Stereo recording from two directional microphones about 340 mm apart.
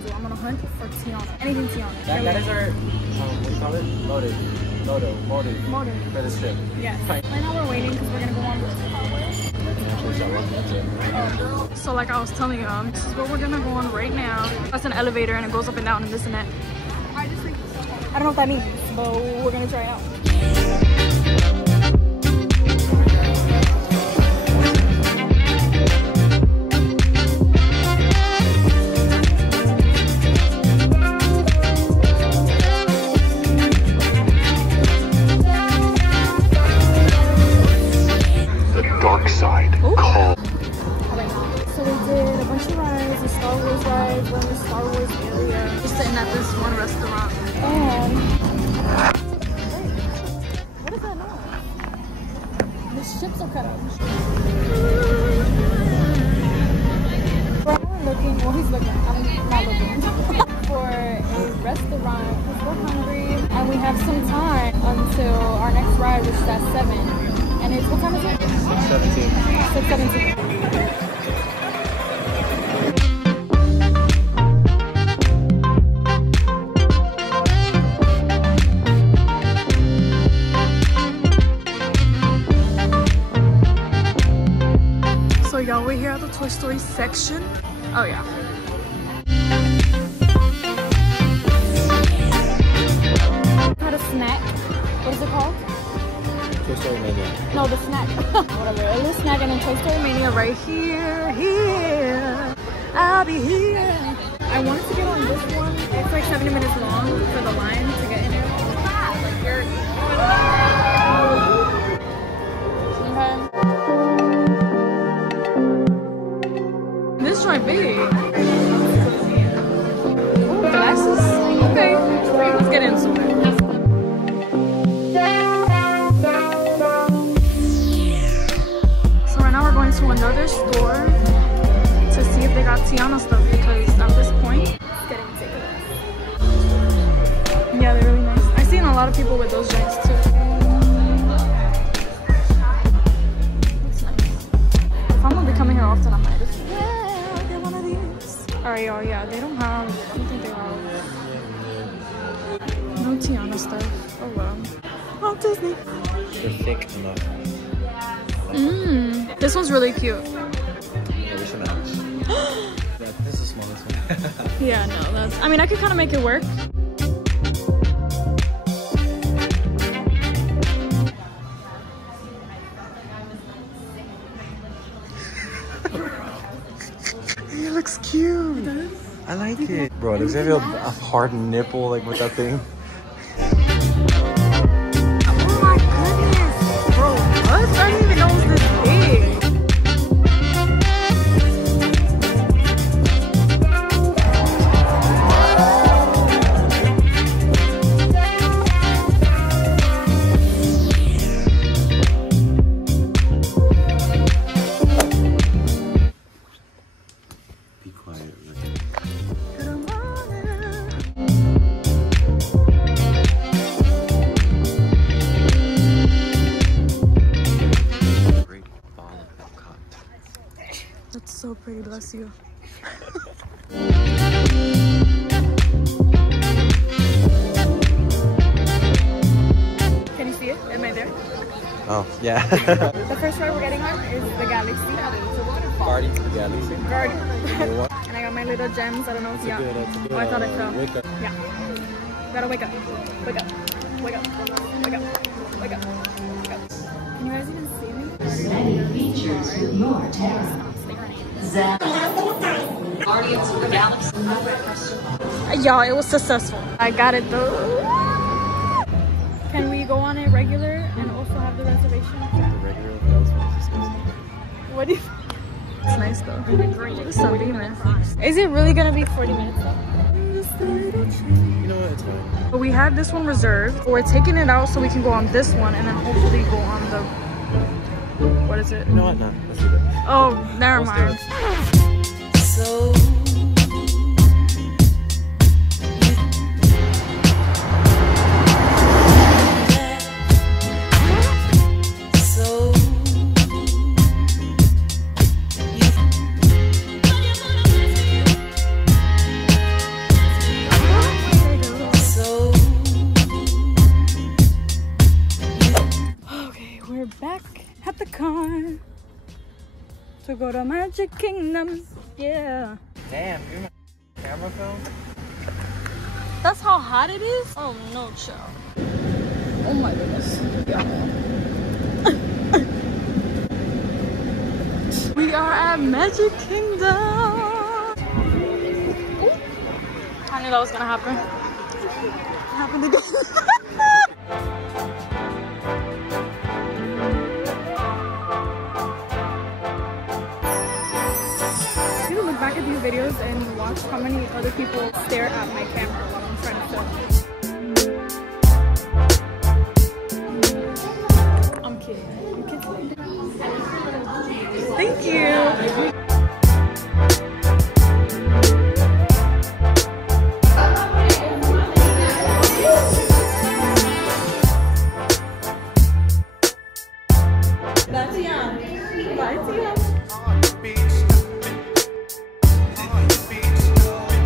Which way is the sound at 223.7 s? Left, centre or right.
Centre.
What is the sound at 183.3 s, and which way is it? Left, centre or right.
Music, centre.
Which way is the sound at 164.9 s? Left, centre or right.
Centre.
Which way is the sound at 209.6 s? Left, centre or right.
Centre.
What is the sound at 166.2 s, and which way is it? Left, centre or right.
Music, centre.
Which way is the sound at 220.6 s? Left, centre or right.
Right.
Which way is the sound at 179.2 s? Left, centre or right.
Centre.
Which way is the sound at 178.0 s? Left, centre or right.
Centre.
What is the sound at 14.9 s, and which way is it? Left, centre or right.
Speech, centre.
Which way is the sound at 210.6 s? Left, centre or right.
Centre.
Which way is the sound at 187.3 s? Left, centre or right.
Centre.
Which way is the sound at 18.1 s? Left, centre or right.
Centre.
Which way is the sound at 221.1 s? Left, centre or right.
Centre.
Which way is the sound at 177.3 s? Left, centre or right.
Centre.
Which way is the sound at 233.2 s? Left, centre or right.
Centre.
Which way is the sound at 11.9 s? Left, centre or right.
Centre.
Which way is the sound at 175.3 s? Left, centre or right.
Centre.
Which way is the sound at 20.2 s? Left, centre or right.
Centre.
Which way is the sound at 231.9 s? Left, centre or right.
Centre.